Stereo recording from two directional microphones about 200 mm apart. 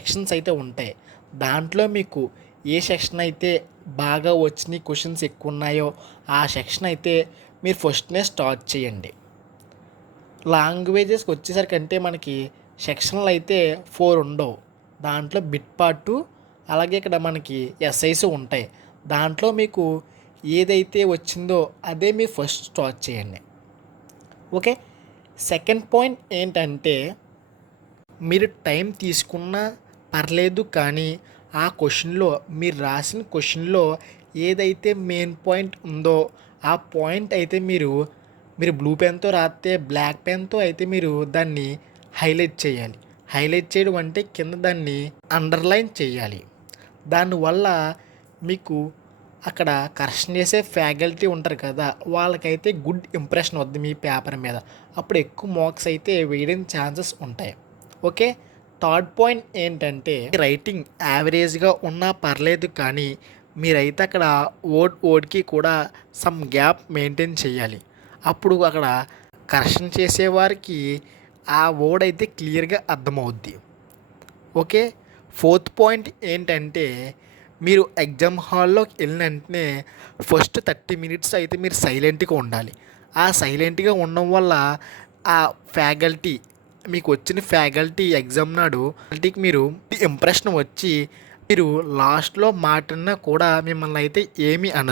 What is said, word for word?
Sections అయితే ఉంటాయి. దాంట్లో మీకు ఏ సెక్షన్ అయితే బాగా వచ్చిన క్వశ్చన్స్ ఎక్కువ ఉన్నాయో ఆ సెక్షన్ అయితే మీరు ఫస్ట్నే స్టార్ట్ చేయండి. లాంగ్వేజెస్కి వచ్చేసరికి అంటే మనకి సెక్షన్లు అయితే ఫోర్ ఉండవు. దాంట్లో బిట్ పార్ట్ అలాగే ఇక్కడ మనకి ఎస్ఐస్ ఉంటాయి. దాంట్లో మీకు ఏదైతే వచ్చిందో అదే మీరు ఫస్ట్ స్టార్ట్ చేయండి. ఓకే, సెకండ్ పాయింట్ ఏంటంటే మీరు టైం తీసుకున్నా పర్లేదు, కానీ ఆ క్వశ్చన్లో మీరు రాసిన క్వశ్చన్లో ఏదైతే మెయిన్ పాయింట్ ఉందో ఆ పాయింట్ అయితే మీరు మీరు బ్లూ పెన్తో రాస్తే బ్లాక్ పెన్తో అయితే మీరు దాన్ని హైలైట్ చేయాలి. హైలైట్ చేయడం అంటే కింద దాన్ని అండర్లైన్ చేయాలి. దానివల్ల మీకు అక్కడ కరెక్షన్ చేసే ఫ్యాకల్టీ ఉంటారు కదా, వాళ్ళకైతే గుడ్ ఇంప్రెషన్ వద్దు మీ పేపర్ మీద. అప్పుడు ఎక్కువ మార్క్స్ అయితే వేయడం ఛాన్సెస్ ఉంటాయి. ఓకే, థర్డ్ పాయింట్ ఏంటంటే రైటింగ్ యావరేజ్గా ఉన్నా పర్లేదు, కానీ మీరైతే అక్కడ వర్డ్ వర్డ్కి కూడా సమ్ గ్యాప్ మెయింటైన్ చేయాలి. అప్పుడు అక్కడ కరెక్షన్ చేసేవారికి ఆ వర్డ్ అయితే క్లియర్గా అర్థమవుద్ది. ఓకే, ఫోర్త్ పాయింట్ ఏంటంటే మీరు ఎగ్జామ్ హాల్లోకి వెళ్ళిన వెంటనే ఫస్ట్ థర్టీ మినిట్స్ అయితే మీరు సైలెంట్గా ఉండాలి. ఆ సైలెంట్గా ఉండడం వల్ల ఆ ఫ్యాకల్టీ మీకు వచ్చిన ఫ్యాకల్టీ ఎగ్జామ్ నాడు ఫ్యాకల్టీకి మీరు ఇంప్రెషన్ వచ్చి మీరు లాస్ట్లో మాటన్నా కూడా మిమ్మల్ని అయితే ఏమీ అనరు.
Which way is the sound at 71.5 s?
50° right (ahead or behind).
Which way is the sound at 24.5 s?
35° right (ahead or behind).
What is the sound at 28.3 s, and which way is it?
Speech, 50° right (ahead or behind).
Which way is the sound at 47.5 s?
40° right (ahead or behind).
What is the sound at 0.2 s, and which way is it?
Speech, 35° right (ahead or behind).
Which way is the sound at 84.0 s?
40° right (ahead or behind).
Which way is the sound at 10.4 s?
35° right (ahead or behind).